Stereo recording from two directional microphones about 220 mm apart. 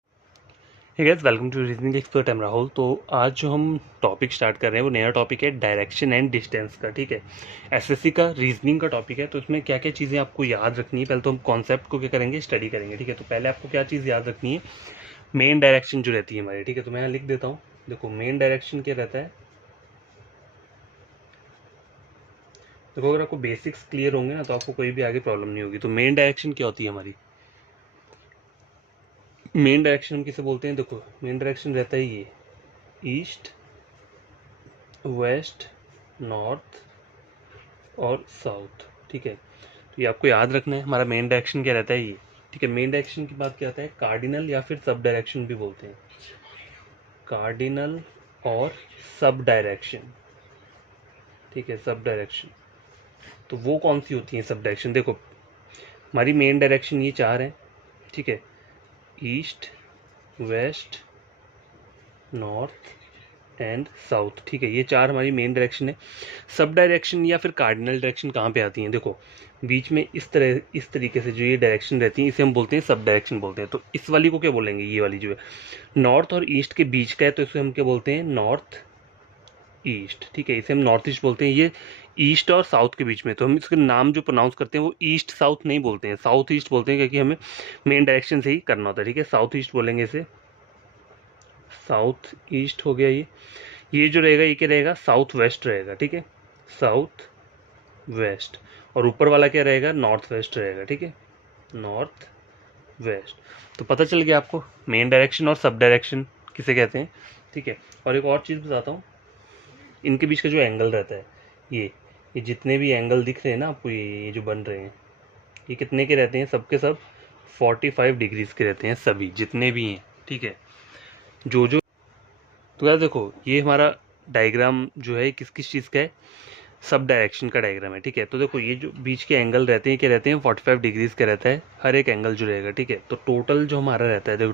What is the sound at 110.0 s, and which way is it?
Speech, 55° right (ahead or behind).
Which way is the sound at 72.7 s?
35° right (ahead or behind).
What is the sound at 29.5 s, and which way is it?
Speech, 45° right (ahead or behind).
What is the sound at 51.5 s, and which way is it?
Speech, 55° right (ahead or behind).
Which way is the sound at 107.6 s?
50° right (ahead or behind).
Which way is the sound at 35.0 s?
50° right (ahead or behind).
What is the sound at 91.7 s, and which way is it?
Speech, 55° right (ahead or behind).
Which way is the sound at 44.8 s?
50° right (ahead or behind).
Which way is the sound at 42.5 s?
50° right (ahead or behind).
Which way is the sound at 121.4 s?
50° right (ahead or behind).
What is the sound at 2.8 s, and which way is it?
Speech, 20° right (ahead or behind).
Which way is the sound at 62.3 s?
50° right (ahead or behind).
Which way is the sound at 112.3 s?
45° right (ahead or behind).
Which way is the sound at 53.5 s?
55° right (ahead or behind).